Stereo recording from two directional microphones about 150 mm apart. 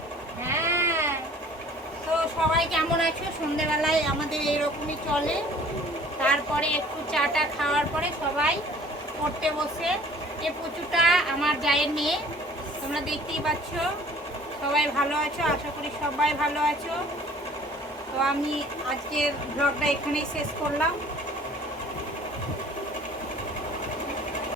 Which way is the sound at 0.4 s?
15° right (ahead or behind).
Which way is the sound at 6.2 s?
10° left (ahead or behind).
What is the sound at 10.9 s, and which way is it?
A woman's voice, centre (ahead or behind).